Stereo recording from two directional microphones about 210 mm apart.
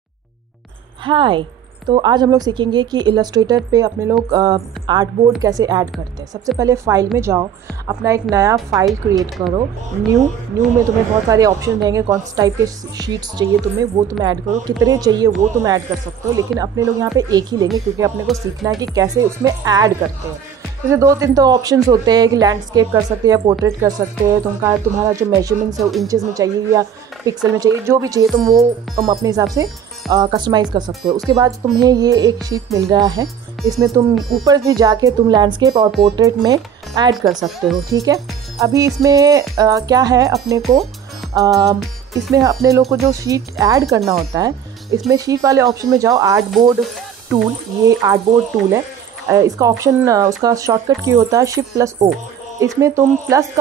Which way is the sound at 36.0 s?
20° right (ahead or behind).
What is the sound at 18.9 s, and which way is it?
A woman's voice, 15° right (ahead or behind).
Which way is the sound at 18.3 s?
Centre (ahead or behind).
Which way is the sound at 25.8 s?
Centre (ahead or behind).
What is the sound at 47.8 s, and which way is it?
Speech, 15° right (ahead or behind).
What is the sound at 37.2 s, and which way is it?
Speech, centre (ahead or behind).